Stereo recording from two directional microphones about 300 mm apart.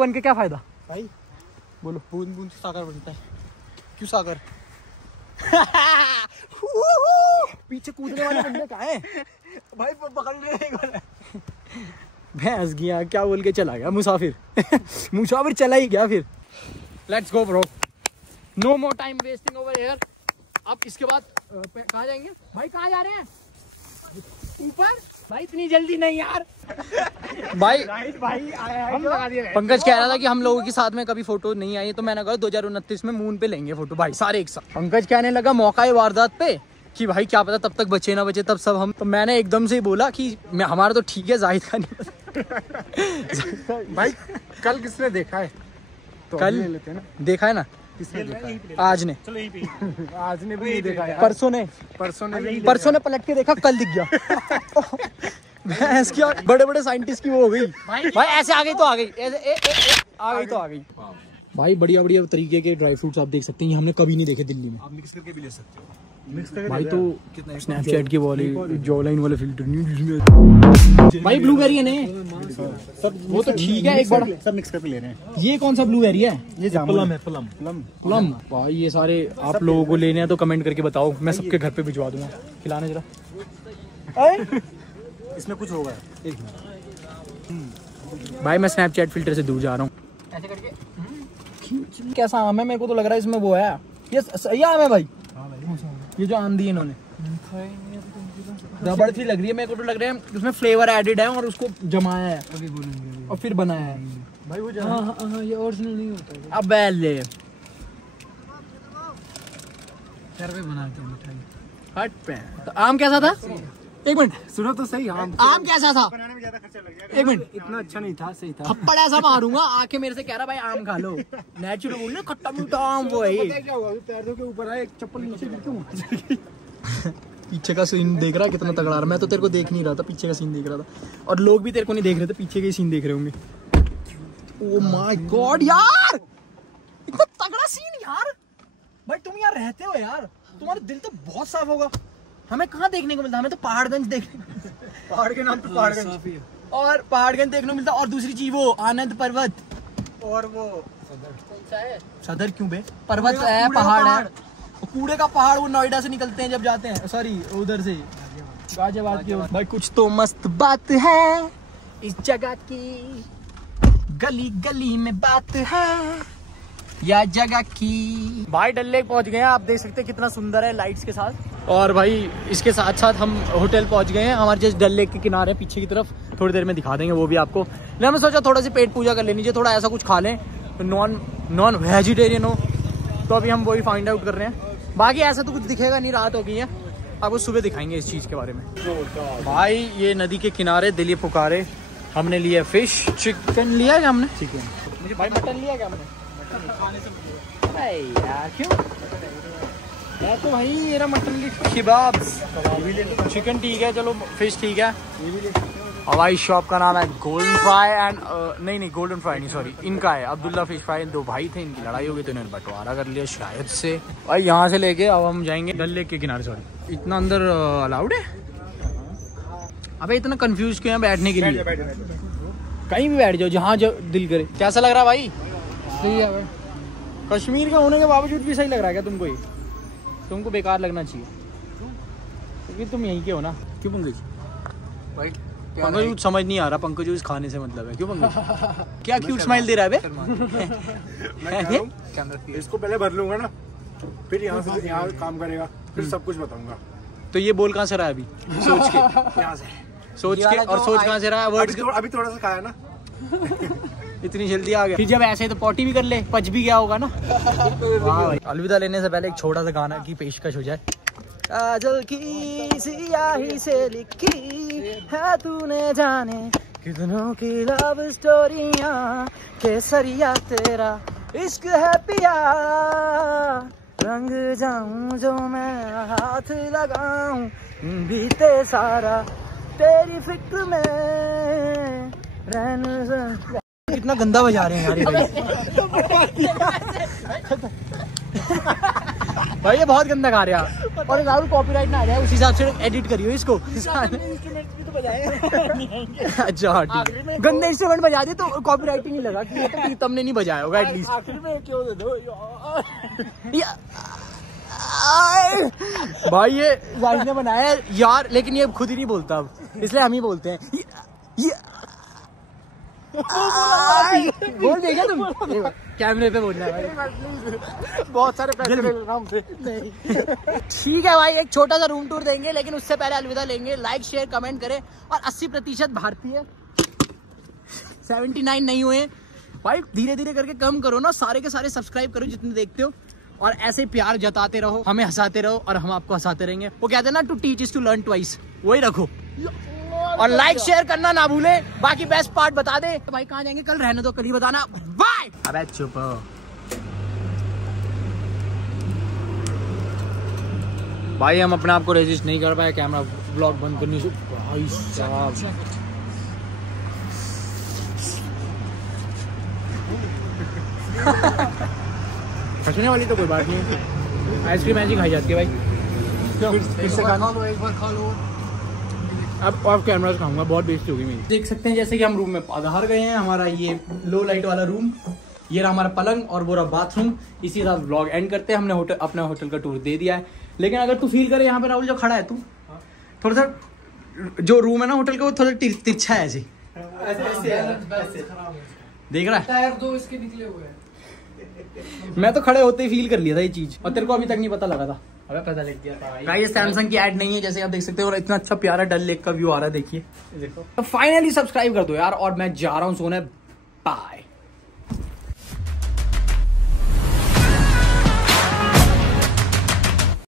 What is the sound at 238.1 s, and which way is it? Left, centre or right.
Speech, left.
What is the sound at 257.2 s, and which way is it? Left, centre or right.
Speech, right.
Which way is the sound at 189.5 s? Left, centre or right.
Centre.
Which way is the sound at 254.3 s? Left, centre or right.
Centre.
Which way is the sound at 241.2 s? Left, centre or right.
Centre.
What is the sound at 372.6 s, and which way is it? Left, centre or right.
A man's voice, centre.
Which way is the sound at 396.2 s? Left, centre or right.
Centre.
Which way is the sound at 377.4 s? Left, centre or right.
Centre.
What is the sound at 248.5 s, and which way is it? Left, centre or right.
Speech, left.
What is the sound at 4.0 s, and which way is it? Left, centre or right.
Speech, centre.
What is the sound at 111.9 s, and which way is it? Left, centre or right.
Speech, centre.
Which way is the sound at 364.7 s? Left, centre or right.
Centre.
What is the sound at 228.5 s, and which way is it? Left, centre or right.
Speech, centre.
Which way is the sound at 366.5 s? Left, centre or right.
Centre.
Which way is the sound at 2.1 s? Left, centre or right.
Centre.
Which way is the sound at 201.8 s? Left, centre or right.
Centre.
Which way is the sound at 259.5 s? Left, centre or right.
Centre.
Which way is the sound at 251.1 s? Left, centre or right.
Centre.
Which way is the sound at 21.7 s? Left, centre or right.
Left.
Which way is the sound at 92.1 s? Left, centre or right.
Centre.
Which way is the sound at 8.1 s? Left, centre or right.
Left.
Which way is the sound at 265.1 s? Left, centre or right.
Centre.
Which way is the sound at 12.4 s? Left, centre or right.
Centre.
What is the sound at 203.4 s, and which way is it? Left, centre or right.
Speech, centre.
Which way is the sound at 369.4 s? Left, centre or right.
Centre.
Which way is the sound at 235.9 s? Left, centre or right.
Centre.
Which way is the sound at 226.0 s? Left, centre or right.
Centre.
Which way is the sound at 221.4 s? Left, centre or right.
Right.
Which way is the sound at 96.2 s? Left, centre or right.
Centre.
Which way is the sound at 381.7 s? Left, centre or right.
Centre.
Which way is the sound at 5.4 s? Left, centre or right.
Centre.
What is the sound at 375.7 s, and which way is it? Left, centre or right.
Speech, centre.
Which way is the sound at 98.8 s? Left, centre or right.
Centre.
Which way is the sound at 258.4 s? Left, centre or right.
Centre.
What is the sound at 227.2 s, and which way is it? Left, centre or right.
A woman's voice, centre.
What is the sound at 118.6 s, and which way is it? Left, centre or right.
Speech, right.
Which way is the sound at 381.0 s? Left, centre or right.
Centre.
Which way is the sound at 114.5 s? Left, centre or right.
Centre.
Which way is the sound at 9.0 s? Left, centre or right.
Left.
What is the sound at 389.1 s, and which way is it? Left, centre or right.
A man's voice, centre.